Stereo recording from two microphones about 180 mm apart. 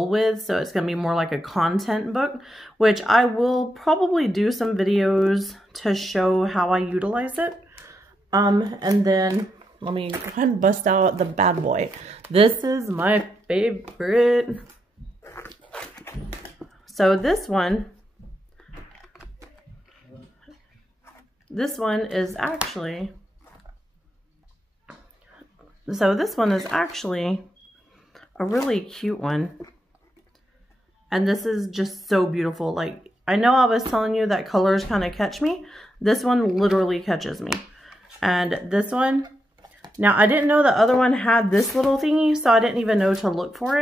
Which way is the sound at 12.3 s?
30° right (ahead or behind).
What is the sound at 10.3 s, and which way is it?
Speech, 45° right (ahead or behind).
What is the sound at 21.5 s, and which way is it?
Speech, centre (ahead or behind).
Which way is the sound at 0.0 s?
Centre (ahead or behind).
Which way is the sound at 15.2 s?
10° left (ahead or behind).